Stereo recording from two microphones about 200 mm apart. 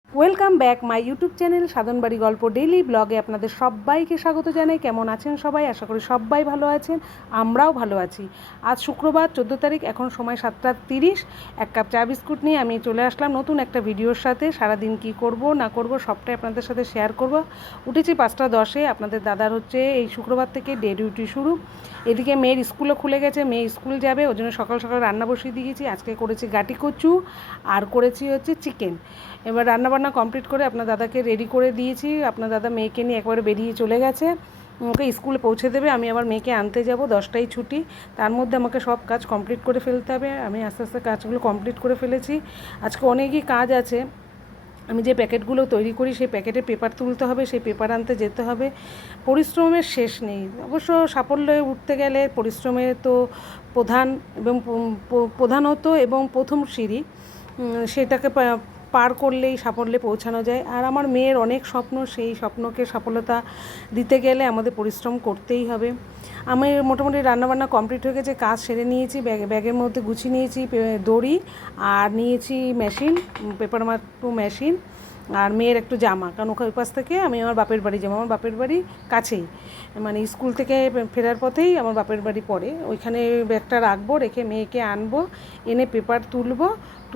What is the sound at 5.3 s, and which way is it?
Speech, 10° right (ahead or behind).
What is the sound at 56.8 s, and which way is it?
Speech, 35° left (ahead or behind).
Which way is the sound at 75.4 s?
5° right (ahead or behind).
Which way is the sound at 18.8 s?
10° right (ahead or behind).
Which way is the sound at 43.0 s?
Centre (ahead or behind).